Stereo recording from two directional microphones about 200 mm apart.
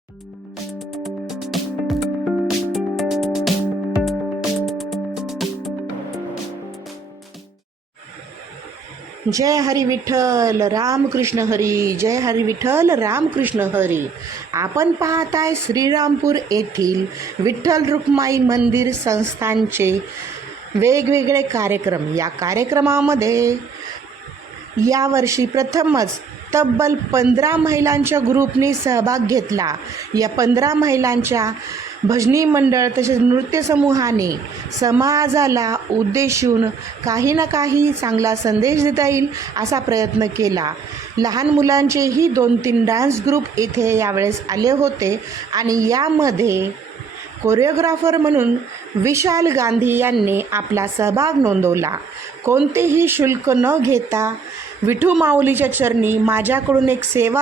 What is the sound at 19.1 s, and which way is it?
A man's voice, 10° right (ahead or behind).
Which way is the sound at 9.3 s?
15° right (ahead or behind).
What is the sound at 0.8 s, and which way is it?
Music, centre (ahead or behind).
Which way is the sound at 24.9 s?
15° right (ahead or behind).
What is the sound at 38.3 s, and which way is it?
A woman's voice, 15° right (ahead or behind).